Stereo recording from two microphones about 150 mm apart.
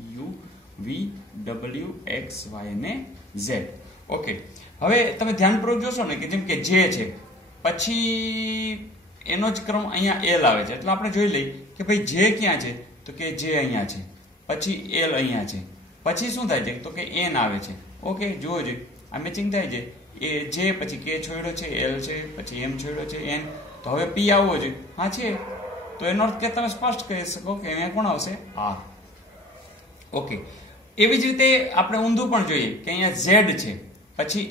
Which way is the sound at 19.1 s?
50° left (ahead or behind).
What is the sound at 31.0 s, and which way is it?
A man's voice, 50° left (ahead or behind).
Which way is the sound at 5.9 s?
50° left (ahead or behind).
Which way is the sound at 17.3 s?
50° left (ahead or behind).